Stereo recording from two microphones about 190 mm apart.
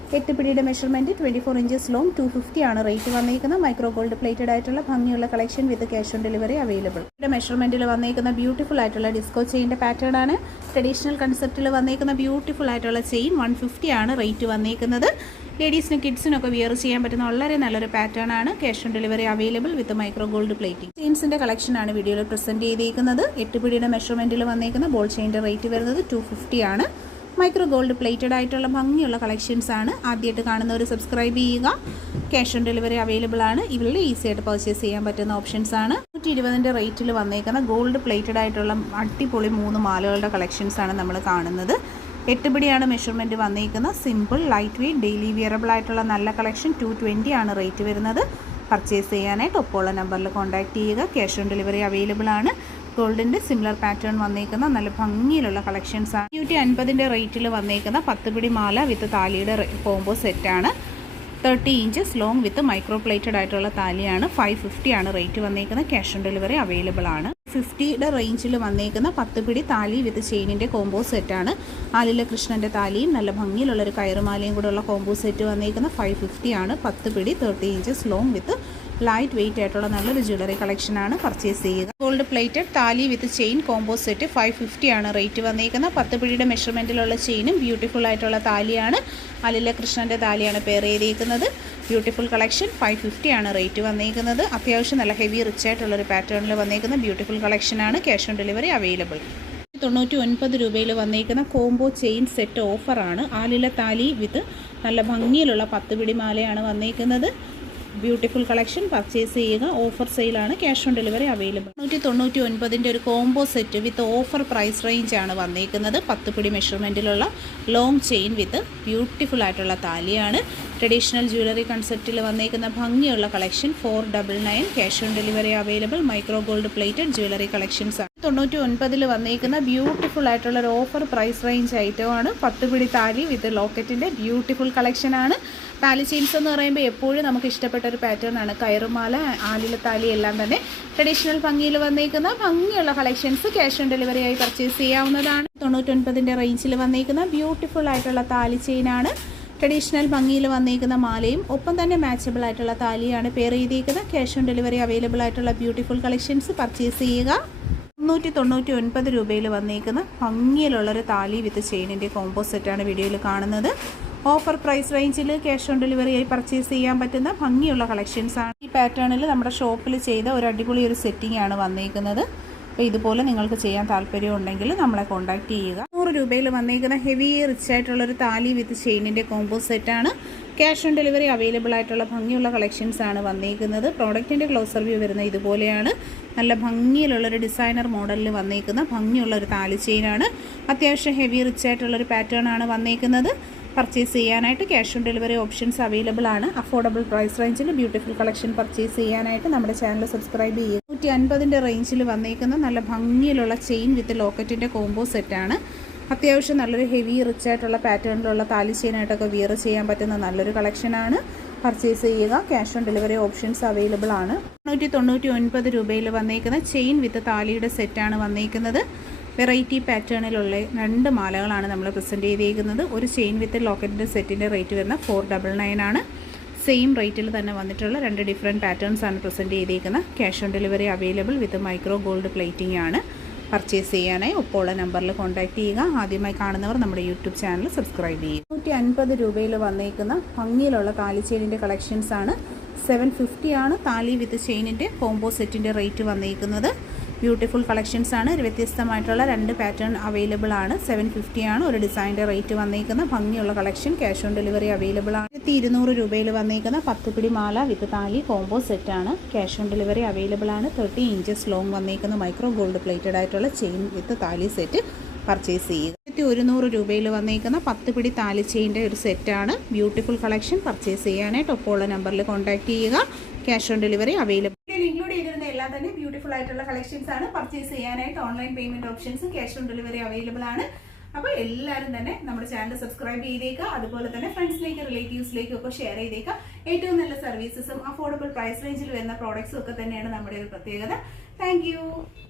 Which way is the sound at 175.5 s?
35° right (ahead or behind).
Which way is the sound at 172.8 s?
5° left (ahead or behind).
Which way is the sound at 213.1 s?
15° right (ahead or behind).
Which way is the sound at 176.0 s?
15° right (ahead or behind).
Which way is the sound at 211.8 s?
20° left (ahead or behind).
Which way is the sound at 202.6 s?
5° right (ahead or behind).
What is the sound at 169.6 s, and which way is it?
A woman's voice, 15° right (ahead or behind).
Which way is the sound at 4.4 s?
10° right (ahead or behind).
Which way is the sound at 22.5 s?
10° right (ahead or behind).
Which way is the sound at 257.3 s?
Centre (ahead or behind).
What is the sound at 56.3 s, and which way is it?
A woman's voice, 15° right (ahead or behind).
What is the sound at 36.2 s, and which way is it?
A woman's voice, 20° right (ahead or behind).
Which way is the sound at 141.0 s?
15° right (ahead or behind).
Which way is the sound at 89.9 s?
25° right (ahead or behind).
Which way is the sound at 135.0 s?
15° right (ahead or behind).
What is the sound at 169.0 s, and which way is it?
A woman's voice, 30° right (ahead or behind).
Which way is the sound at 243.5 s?
10° right (ahead or behind).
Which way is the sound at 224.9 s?
5° right (ahead or behind).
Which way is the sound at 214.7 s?
10° right (ahead or behind).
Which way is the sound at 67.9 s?
Centre (ahead or behind).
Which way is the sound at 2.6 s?
10° right (ahead or behind).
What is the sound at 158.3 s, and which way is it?
A woman's voice, 5° right (ahead or behind).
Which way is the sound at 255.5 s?
15° right (ahead or behind).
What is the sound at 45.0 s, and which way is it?
A woman's voice, 10° right (ahead or behind).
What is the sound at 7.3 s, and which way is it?
A woman's voice, 10° right (ahead or behind).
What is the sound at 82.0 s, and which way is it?
Speech, 20° right (ahead or behind).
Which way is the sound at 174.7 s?
15° right (ahead or behind).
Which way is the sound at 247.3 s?
Centre (ahead or behind).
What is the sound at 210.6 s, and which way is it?
A woman's voice, 20° right (ahead or behind).